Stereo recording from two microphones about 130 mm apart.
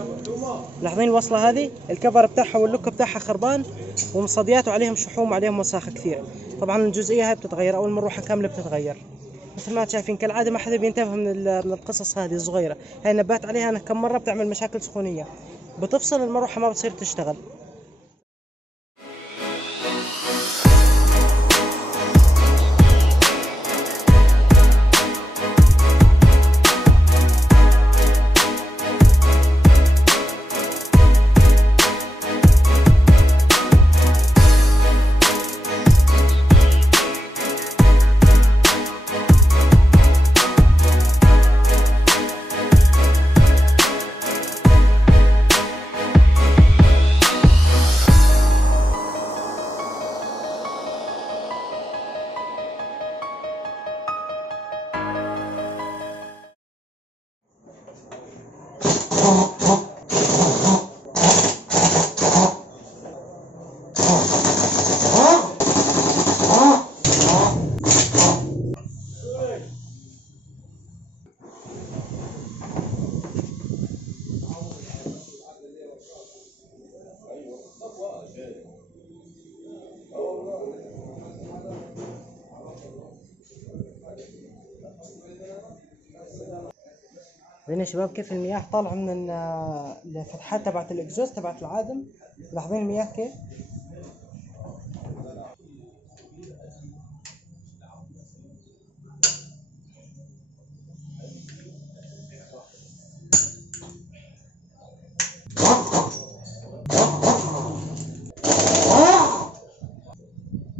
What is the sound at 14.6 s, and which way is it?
Speech, 20° left (ahead or behind).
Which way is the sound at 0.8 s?
5° right (ahead or behind).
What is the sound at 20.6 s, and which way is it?
Music, centre (ahead or behind).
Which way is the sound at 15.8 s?
Centre (ahead or behind).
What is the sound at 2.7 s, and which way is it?
Speech, 5° left (ahead or behind).